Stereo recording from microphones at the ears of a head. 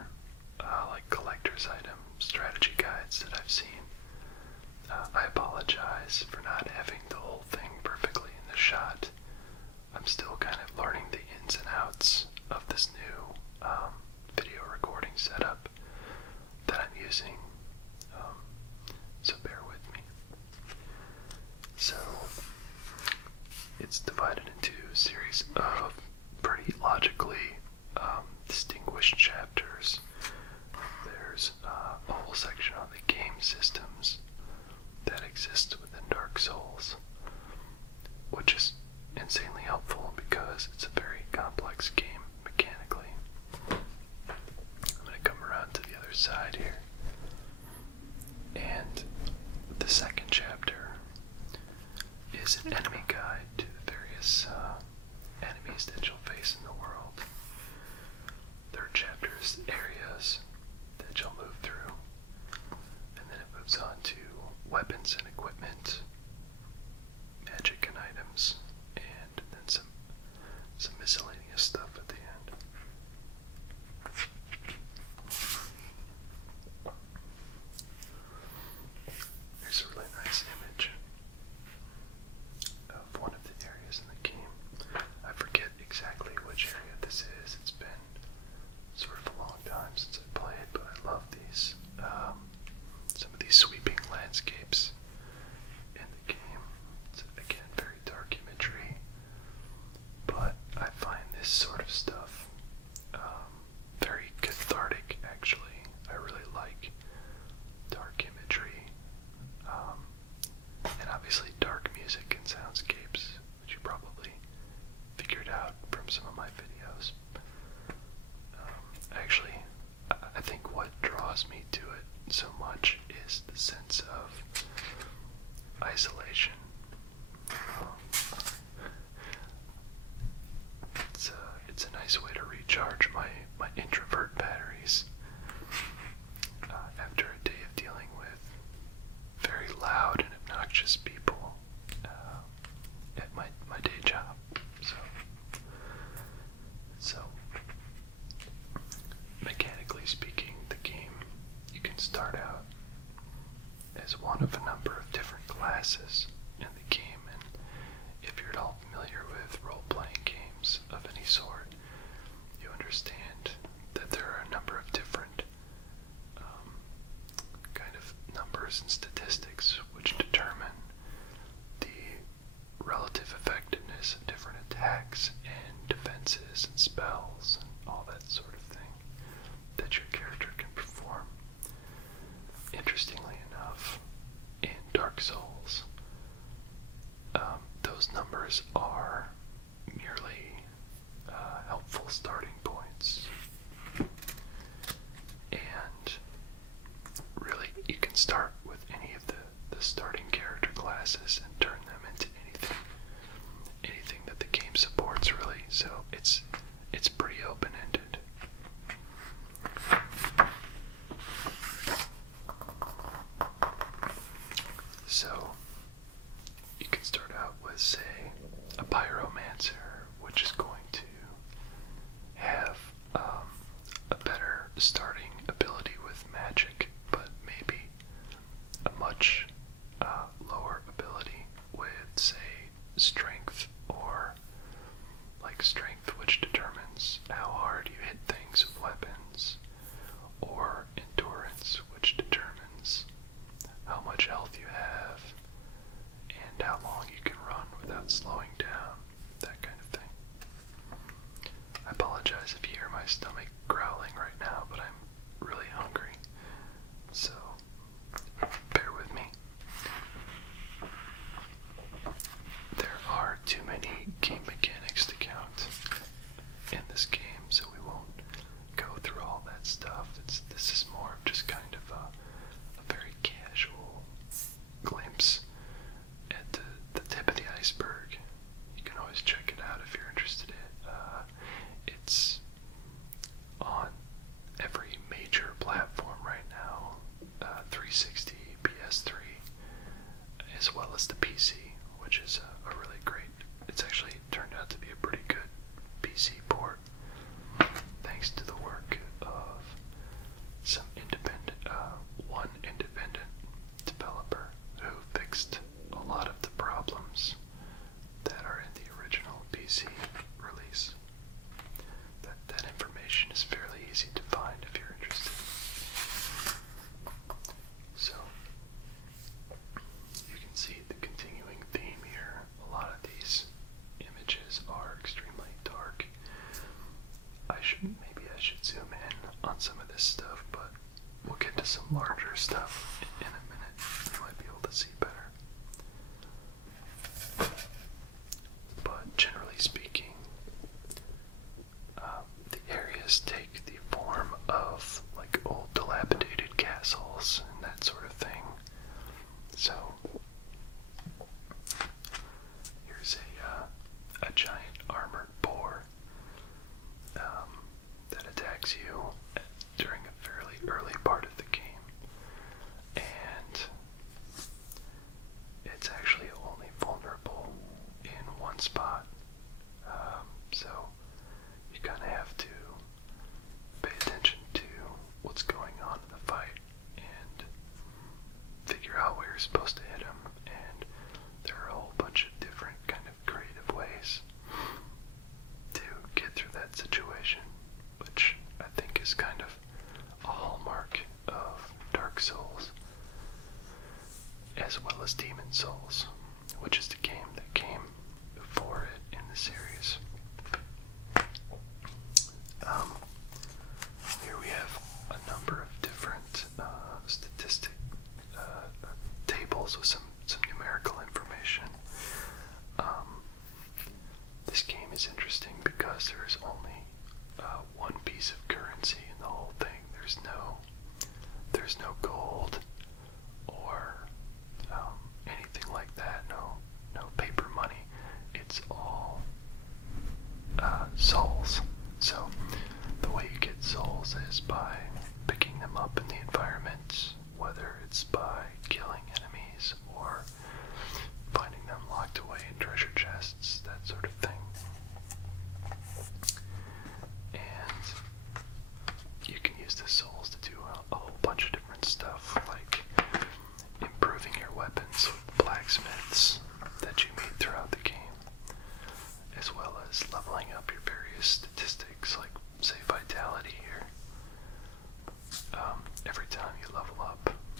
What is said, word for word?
uh, like collector's item strategy guides that I've seen. Uh, I apologize for not having the whole thing perfectly in the shot. I'm still kind of learning the ins and outs of this new um, video recording setup that I'm using, um, so bear with me. So, it's divided into a series of pretty logically um, distinguished chapters. There's uh, a whole section on the game systems that exist within Dark Souls, which is insanely helpful because it's a very complex game mechanically. I'm going to come around to the other side here. And the second chapter is an enemy guide to the various uh, enemies that you'll face in the world. Third chapter is areas that you'll move through. And then it moves on to weapons and equipment, magic and items, and then some some miscellaneous stuff at the end. Here's a really nice image of one of the areas in the game. I forget exactly which area this is. It's been sort of a long time since I played, but I love these um, some of these sweeping landscapes in the game. It's, again, very dark imagery, but I find this sort of stuff um, very cathartic, actually. I really like dark imagery, um, and obviously dark music and soundscapes, which you probably figured out from some of my videos. Um, actually, I think what draws me to it so much is the sense of isolation. Um, it's, a, it's a nice way to recharge my, my introvert batteries uh, after a day of dealing with very loud and obnoxious people uh, at my, my day job. So, so mechanically speaking, the game, you can start out as one of a number of different classes in the game, and if you're at all familiar with role-playing games of any sort, you understand that there are a number of different um, kind of numbers and statistics which determine the relative effectiveness of different attacks and defenses and spells and all that sort of thing that your character can perform. Interestingly enough, in Dark Souls, um, those numbers are merely uh, helpful starting points. And really, you can start with any of the, the starting character classes and turn them into anything anything that the game supports, really. So it's it's pretty open-ended. So you can start out with, say, a pyromancer, which is going to have um, a better starting ability with magic, but maybe a much uh, lower ability with, say, strength, or like strength, which determines how hard you hit things with weapons, or endurance, which determines how much health you have and how long you can run without slowing down, that kind of thing. I apologize if you hear my stomach growling right now, but I'm really hungry, so bear with me. There are too many game mechanics to count in this game, so we won't go through all that stuff. It's, this is more of just kind of a, a very casual glimpse at the, the tip of the iceberg. You can always check it out if you're interested in it. Uh, it's on every major platform right now, uh, three sixty, P S three, as well as the P C, which is a, a really great, it's actually turned out to be a pretty good P C port, thanks to the work of some independent, uh, one independent developer who fixed a lot of the problems that are in the original P C release. That, that information is fairly easy to find if you're interested. So, you can see the continuing theme here. A lot of these images are extremely dark. I should, maybe I should zoom in on some of this stuff, but we'll get to some larger stuff in a minute. You might be able to see better. But generally speaking, um, the areas take the form of like old dilapidated castles and that sort of thing. So here's a uh, a giant armored boar um, that attacks you during a fairly early part of the game, and it's actually only vulnerable in one spot, um, so you kind of have to pay attention to what's going on in the fight and figure out where you're supposed to hit him, and there are a whole bunch of different kind of creative ways to get through that situation, which I think is kind of a hallmark of Dark Souls, as well as Demon Souls, which is the game that came before it in the series. Um, here we have a number of different uh, statistic uh, tables with some, some numerical information. Um, this game is interesting because there is only uh, one piece of currency in the whole thing. There's no, there's no gold or um, anything like that. No, no paper money. It's all uh, souls. So the way you get souls is by picking them up in the environment, whether it's by killing enemies or finding them locked away in treasure chests, that sort of thing. And you can use the souls to do a, a whole bunch of different stuff, like improving your weapons with blacksmiths that you meet throughout the game, as well as leveling up your various statistics, like say vitality here. Um, every time you level up,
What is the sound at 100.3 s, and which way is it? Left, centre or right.
Whispering, right.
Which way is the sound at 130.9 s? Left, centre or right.
Right.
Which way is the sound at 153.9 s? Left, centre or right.
Right.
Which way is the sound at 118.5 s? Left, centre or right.
Right.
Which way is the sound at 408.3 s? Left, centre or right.
Left.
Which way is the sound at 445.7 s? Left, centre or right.
Left.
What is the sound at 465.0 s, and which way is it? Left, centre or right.
Whispering, left.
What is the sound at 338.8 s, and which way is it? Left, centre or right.
Whispering, right.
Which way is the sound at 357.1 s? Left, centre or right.
Left.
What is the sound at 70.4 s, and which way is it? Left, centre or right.
Whispering, right.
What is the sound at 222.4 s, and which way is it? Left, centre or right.
Whispering, right.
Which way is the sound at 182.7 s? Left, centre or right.
Right.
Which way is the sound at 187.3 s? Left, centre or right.
Right.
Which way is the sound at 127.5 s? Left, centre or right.
Right.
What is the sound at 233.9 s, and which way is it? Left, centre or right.
Whispering, right.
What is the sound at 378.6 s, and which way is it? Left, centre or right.
Whispering, left.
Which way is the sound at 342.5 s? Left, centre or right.
Left.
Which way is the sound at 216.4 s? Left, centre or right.
Right.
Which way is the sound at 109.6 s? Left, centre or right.
Right.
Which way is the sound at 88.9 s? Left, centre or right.
Right.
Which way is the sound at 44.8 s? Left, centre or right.
Left.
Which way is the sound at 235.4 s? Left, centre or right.
Right.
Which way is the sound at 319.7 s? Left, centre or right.
Right.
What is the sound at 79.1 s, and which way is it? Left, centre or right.
Whispering, right.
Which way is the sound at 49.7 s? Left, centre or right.
Right.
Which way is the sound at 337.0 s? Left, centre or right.
Right.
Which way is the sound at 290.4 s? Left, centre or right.
Right.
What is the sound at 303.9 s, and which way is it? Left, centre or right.
Whispering, right.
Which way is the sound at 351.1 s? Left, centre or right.
Left.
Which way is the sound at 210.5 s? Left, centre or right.
Right.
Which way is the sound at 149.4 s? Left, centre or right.
Right.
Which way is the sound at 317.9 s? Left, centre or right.
Right.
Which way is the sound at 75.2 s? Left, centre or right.
Right.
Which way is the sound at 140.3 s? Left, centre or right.
Right.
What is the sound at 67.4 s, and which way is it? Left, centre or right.
Whispering, right.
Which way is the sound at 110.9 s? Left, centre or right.
Right.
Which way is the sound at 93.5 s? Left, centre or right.
Right.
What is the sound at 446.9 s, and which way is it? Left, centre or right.
Whispering, left.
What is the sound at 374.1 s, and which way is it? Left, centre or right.
Whispering, left.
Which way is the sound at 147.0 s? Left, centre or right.
Right.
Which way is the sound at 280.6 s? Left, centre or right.
Right.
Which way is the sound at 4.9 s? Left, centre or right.
Left.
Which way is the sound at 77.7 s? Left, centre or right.
Right.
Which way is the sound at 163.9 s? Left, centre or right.
Right.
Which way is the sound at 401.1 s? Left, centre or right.
Left.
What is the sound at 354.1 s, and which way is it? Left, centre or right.
Whispering, left.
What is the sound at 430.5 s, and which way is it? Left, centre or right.
Whispering, left.